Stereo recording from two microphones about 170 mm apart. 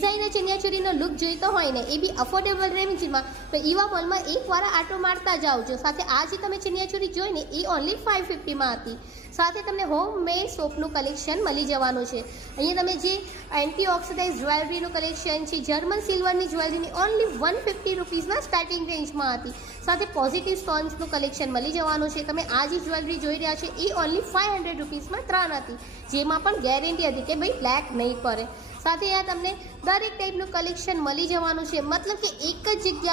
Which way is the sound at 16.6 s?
20° right (ahead or behind).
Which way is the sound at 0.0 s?
25° right (ahead or behind).